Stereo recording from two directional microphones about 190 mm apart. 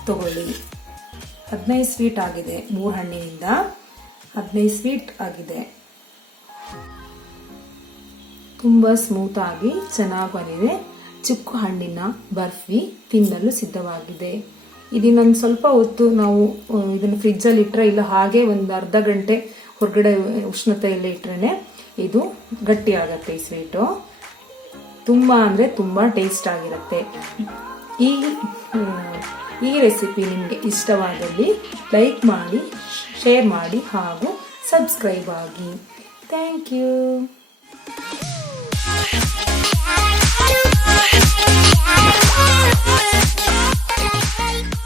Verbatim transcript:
ತಗೊಳ್ಳಿ. ಹದಿನೈದು ಸ್ವೀಟ್ ಆಗಿದೆ, ಮೂರು ಹಣ್ಣಿನಿಂದ ಹದಿನೈದು ಸ್ವೀಟ್ ಆಗಿದೆ. ತುಂಬ ಸ್ಮೂತ್ ಆಗಿ ಚೆನ್ನಾಗಿ ಬಂದಿದೆ. ಚಿಕ್ಕು ಹಣ್ಣಿನ ಬರ್ಫಿ ತಿನ್ನಲು ಸಿದ್ಧವಾಗಿದೆ. ಇದನ್ನೊಂದು ಸ್ವಲ್ಪ ಹೊತ್ತು ನಾವು ಇದನ್ನು ಫ್ರಿಜ್ಜಲ್ಲಿ ಇಟ್ಟರೆ, ಇಲ್ಲ ಹಾಗೆ ಒಂದು ಅರ್ಧ ಗಂಟೆ ಹೊರಗಡೆ ಉಷ್ಣತೆಯಲ್ಲಿ ಇಟ್ಟರೆ ಇದು ಗಟ್ಟಿ ಆಗತ್ತೆ. ಈ ಸ್ವೀಟು ತುಂಬ ಅಂದರೆ ತುಂಬ ಟೇಸ್ಟ್ ಆಗಿರುತ್ತೆ. ಈ ಈ ರೆಸಿಪಿ ನಿಮಗೆ ಇಷ್ಟವಾದಲ್ಲಿ ಲೈಕ್ ಮಾಡಿ, ಶೇರ್ ಮಾಡಿ ಹಾಗೂ ಸಬ್ಸ್ಕ್ರೈಬ್ ಆಗಿ. Thank you.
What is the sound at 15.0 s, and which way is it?
A woman's voice, 20° right (ahead or behind).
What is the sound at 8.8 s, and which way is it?
A woman's voice, 20° right (ahead or behind).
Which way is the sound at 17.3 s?
20° right (ahead or behind).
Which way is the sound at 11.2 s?
15° right (ahead or behind).